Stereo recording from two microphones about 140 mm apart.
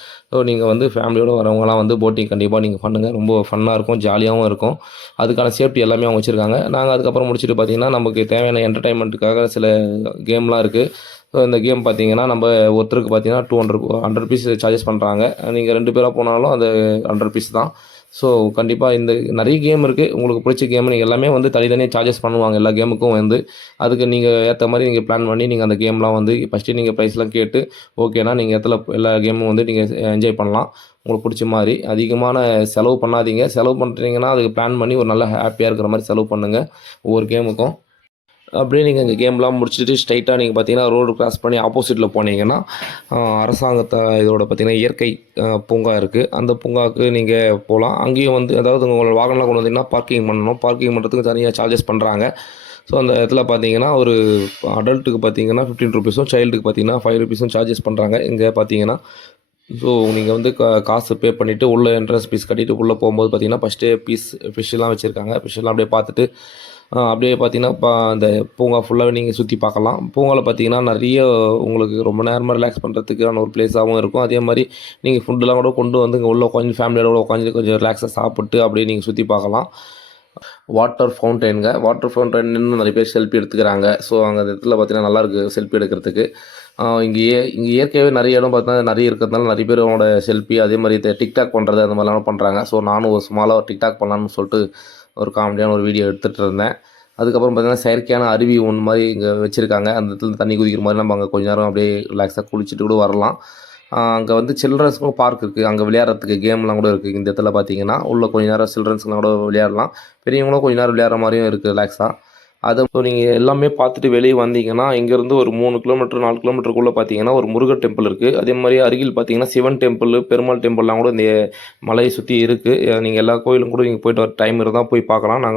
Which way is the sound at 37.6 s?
45° left (ahead or behind).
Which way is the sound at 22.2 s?
25° left (ahead or behind).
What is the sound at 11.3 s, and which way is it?
Speech, 30° left (ahead or behind).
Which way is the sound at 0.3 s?
35° left (ahead or behind).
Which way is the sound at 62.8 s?
35° left (ahead or behind).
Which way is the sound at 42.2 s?
70° left (ahead or behind).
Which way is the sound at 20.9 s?
45° left (ahead or behind).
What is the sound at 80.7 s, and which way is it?
Speech, 35° left (ahead or behind).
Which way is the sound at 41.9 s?
40° left (ahead or behind).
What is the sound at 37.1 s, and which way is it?
Speech, 55° left (ahead or behind).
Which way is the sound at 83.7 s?
40° left (ahead or behind).